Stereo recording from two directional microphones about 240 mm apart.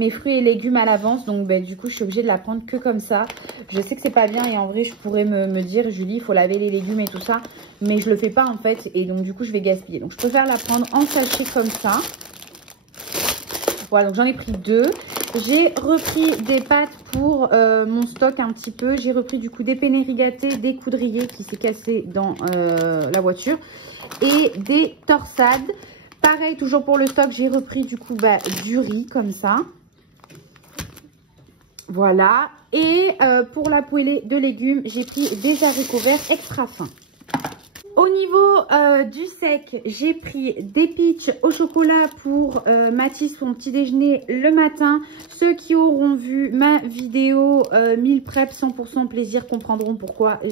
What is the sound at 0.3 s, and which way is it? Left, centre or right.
Speech, right.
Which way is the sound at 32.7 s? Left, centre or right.
Right.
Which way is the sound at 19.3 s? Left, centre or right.
Centre.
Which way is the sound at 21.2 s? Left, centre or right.
Centre.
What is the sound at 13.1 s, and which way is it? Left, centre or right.
Crumpling, centre.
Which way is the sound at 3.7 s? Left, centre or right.
Centre.